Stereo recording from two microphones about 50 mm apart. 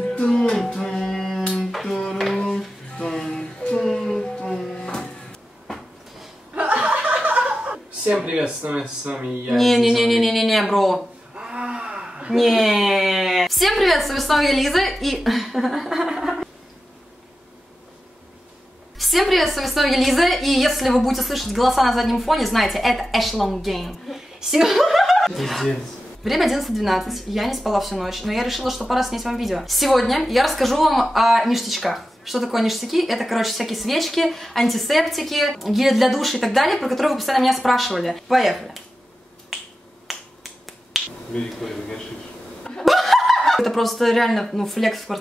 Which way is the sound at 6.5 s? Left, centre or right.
Right.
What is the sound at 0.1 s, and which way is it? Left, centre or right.
Music, centre.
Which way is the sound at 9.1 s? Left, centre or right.
Right.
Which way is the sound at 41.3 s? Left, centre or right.
Centre.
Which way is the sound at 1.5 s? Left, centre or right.
Centre.